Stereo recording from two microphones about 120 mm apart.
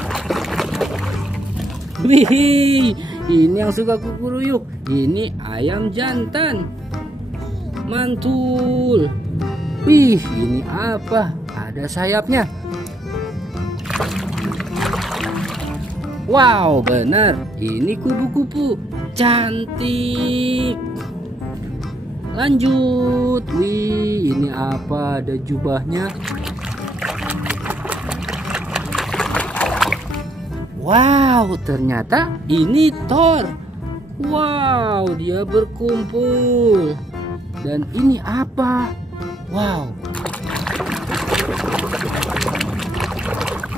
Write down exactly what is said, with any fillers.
Wih, ini yang suka kukuruyuk. Ini ayam jantan. Mantul. Wih, ini apa? Ada sayapnya. Wow, benar. Ini kupu-kupu. Cantik. Lanjut. Wih, ini apa? Ada jubahnya. Wow, ternyata ini Thor. Wow, dia berkumpul. Dan ini apa? Wow.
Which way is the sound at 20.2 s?
50° right (ahead or behind).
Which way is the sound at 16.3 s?
40° right (ahead or behind).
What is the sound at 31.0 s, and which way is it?
Speech, 65° right (ahead or behind).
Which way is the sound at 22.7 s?
35° right (ahead or behind).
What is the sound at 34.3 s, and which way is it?
Speech, 50° right (ahead or behind).